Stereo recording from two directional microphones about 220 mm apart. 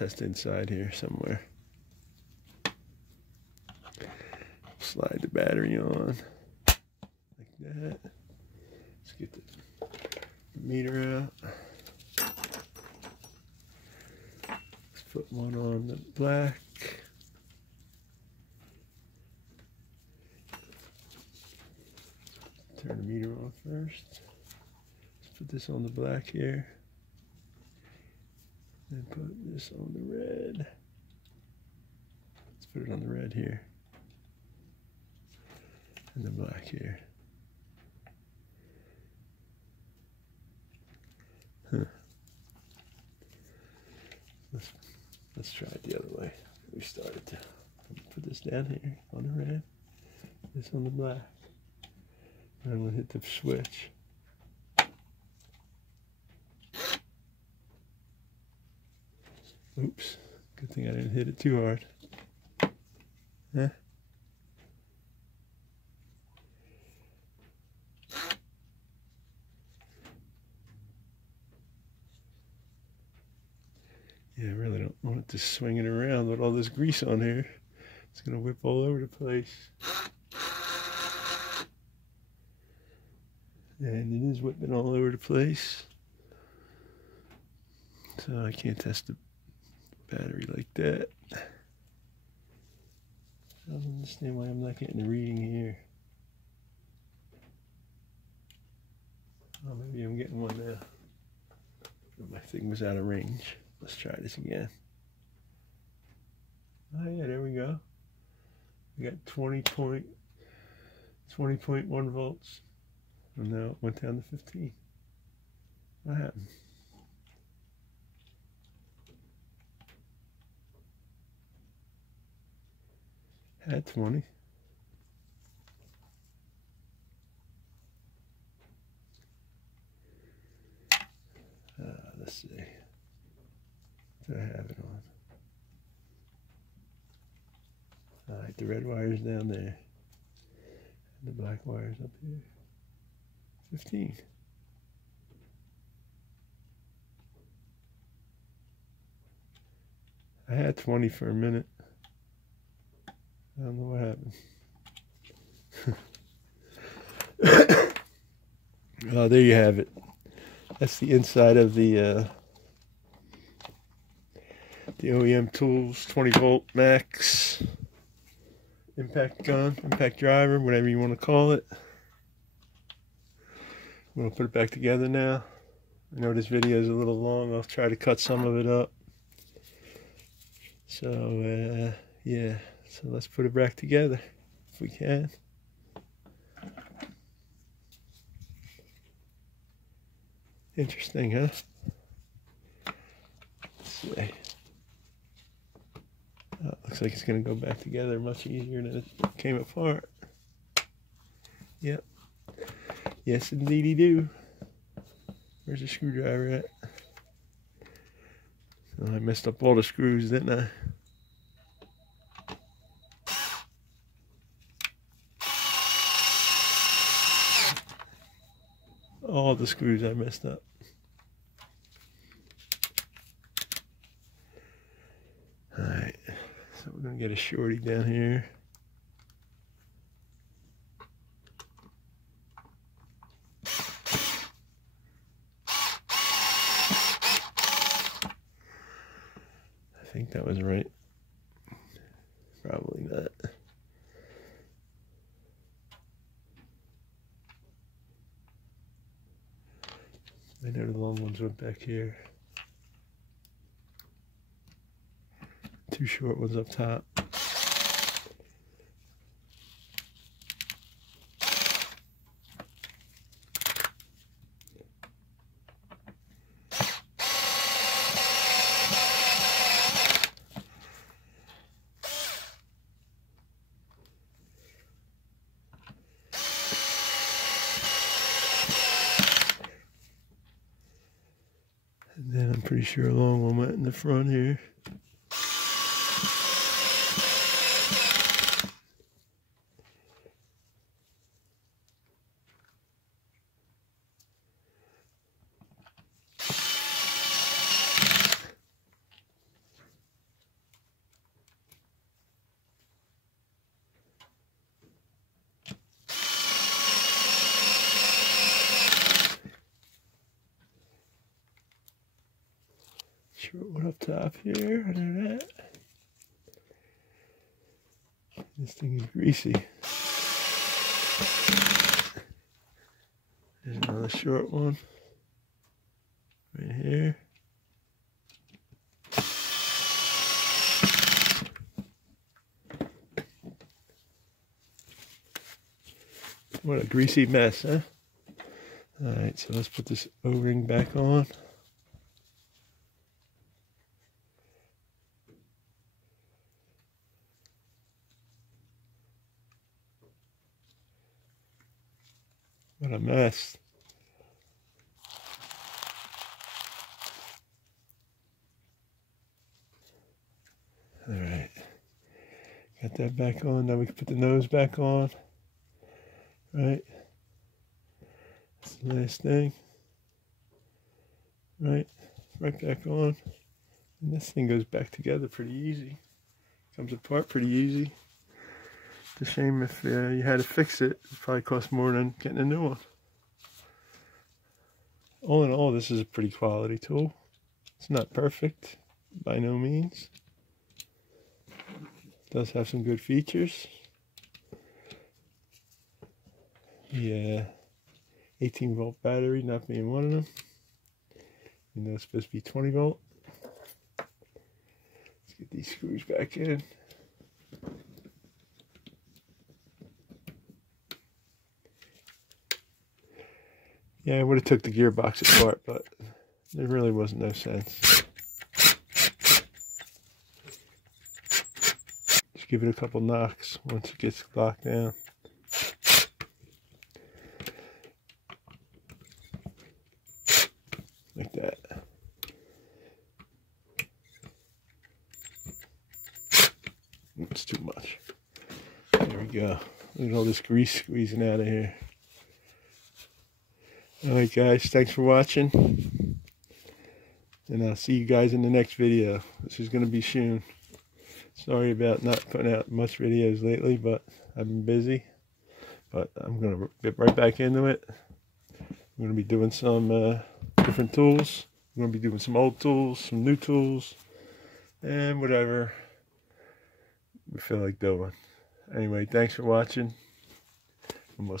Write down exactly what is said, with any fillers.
Test inside here somewhere. Slide the battery on like that. Let's get the meter out. Let's put one on the black. Turn the meter on first. Let's put this on the black here. Then put this on the red. Let's put it on the red here. And the black here. Huh. Let's, let's try it the other way. We started to put this down here on the red. This on the black. And I'm going to hit the switch. Oops. Good thing I didn't hit it too hard. Huh? Yeah, I really don't want it to swing it around with all this grease on here. It's going to whip all over the place. And it is whipping all over the place. So I can't test the battery like that. I don't understand why I'm not getting the reading here. Oh, maybe I'm getting one now. My thing was out of range. Let's try this again. Oh yeah, there we go. We got twenty point one volts. And now it went down to fifteen. What happened? Had twenty. Uh, let's see. What do I have it on? Alright, the red wire's down there. And the black wire's up here. fifteen. I had twenty for a minute. I don't know what happened. Oh, there you have it. That's the inside of the uh, the O E M Tools twenty volt max impact gun, impact driver, whatever you want to call it. I'm going to put it back together now. I know this video is a little long. I'll try to cut some of it up. So, uh, yeah. So let's put it back together if we can. Interesting, huh? Let's see. Oh, looks like it's going to go back together much easier than it came apart. Yep. Yes, indeedy do. Where's the screwdriver at? Oh, I messed up all the screws, didn't I? All the screws I messed up. Alright, so we're going to get a shorty down here. I think that was right. Probably not. I know the long ones went back here. Two short ones up top. And then I'm pretty sure a long one went in the front here. Short one up top here, under that. This thing is greasy. There's another short one right here. What a greasy mess, huh? Alright, so let's put this O-ring back on. What a mess. All right. Got that back on. Now we can put the nose back on. Right. That's the last thing. Right. Right back on. And this thing goes back together pretty easy. Comes apart pretty easy. It's a shame if uh, you had to fix it. It probably cost more than getting a new one. All in all, this is a pretty quality tool. It's not perfect, by no means. It does have some good features. The uh, eighteen volt battery not being one of them. You know it's supposed to be twenty volt. Let's get these screws back in. Yeah, I would have took the gearbox apart, but there really wasn't no sense. Just give it a couple knocks once it gets locked down. Like that. It's too much. There we go. Look at all this grease squeezing out of here. Alright guys, thanks for watching, and I'll see you guys in the next video. This is going to be soon. Sorry about not putting out much videos lately, but I've been busy. But I'm going to get right back into it. I'm going to be doing some uh, different tools. I'm going to be doing some old tools, some new tools, and whatever we feel like doing. Anyway, thanks for watching.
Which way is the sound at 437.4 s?
25° left (ahead or behind).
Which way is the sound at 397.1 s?
35° left (ahead or behind).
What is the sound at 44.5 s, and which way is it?
Speech, 45° left (ahead or behind).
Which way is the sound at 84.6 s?
40° left (ahead or behind).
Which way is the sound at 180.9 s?
40° left (ahead or behind).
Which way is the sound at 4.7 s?
45° left (ahead or behind).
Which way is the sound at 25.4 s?
45° left (ahead or behind).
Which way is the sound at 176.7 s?
40° left (ahead or behind).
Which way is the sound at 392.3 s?
35° left (ahead or behind).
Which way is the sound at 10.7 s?
50° left (ahead or behind).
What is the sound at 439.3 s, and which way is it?
Speech, 35° left (ahead or behind).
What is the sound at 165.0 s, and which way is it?
Speech, 45° left (ahead or behind).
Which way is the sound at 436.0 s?
40° left (ahead or behind).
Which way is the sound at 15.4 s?
45° left (ahead or behind).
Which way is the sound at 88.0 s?
45° left (ahead or behind).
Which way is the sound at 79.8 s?
5° left (ahead or behind).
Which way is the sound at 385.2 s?
40° left (ahead or behind).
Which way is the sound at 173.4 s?
30° left (ahead or behind).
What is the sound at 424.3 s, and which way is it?
Speech, 20° left (ahead or behind).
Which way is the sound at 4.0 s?
45° left (ahead or behind).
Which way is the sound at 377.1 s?
30° left (ahead or behind).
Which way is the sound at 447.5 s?
35° left (ahead or behind).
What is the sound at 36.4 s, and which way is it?
Speech, 50° left (ahead or behind).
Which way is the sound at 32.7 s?
45° left (ahead or behind).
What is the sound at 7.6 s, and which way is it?
Speech, 50° left (ahead or behind).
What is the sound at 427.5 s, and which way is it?
Tick-tock, 25° left (ahead or behind).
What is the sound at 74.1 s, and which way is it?
Speech, 45° left (ahead or behind).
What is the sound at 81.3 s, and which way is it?
Printer, 10° left (ahead or behind).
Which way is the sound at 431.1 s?
30° left (ahead or behind).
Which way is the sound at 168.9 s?
50° left (ahead or behind).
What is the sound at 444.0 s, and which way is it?
Speech, 40° left (ahead or behind).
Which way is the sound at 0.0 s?
45° left (ahead or behind).